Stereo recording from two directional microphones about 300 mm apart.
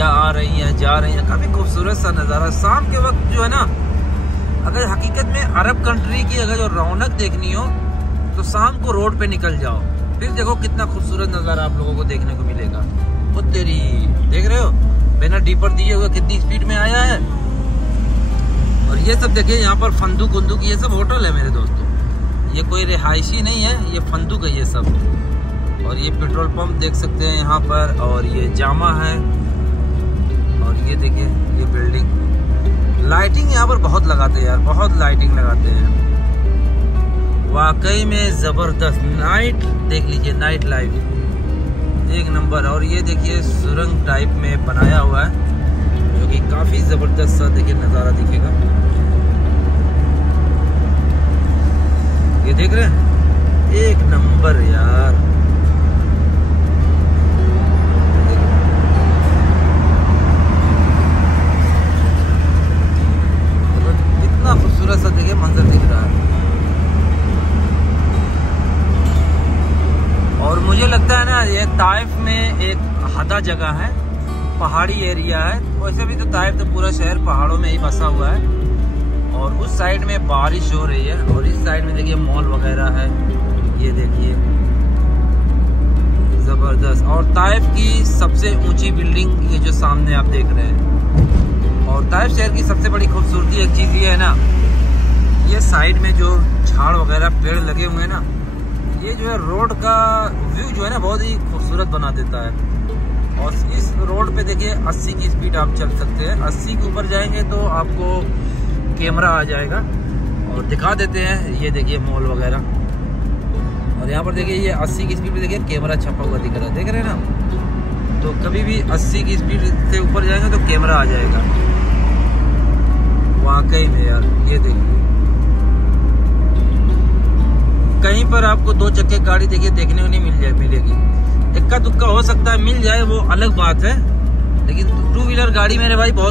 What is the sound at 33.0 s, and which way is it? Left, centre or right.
Speech, centre.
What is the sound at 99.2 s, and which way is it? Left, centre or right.
Speech, centre.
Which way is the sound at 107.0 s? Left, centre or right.
Centre.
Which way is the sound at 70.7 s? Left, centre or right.
Centre.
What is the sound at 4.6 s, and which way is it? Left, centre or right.
Speech, centre.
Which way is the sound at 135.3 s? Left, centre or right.
Centre.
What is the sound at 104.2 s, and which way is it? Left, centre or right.
Speech, centre.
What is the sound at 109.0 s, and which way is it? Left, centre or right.
Speech, centre.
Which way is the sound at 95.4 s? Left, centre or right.
Centre.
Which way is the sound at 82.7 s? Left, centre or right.
Centre.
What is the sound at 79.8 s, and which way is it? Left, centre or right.
Speech, centre.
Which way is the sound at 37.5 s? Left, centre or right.
Centre.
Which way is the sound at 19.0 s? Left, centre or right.
Centre.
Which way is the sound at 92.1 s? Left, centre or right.
Centre.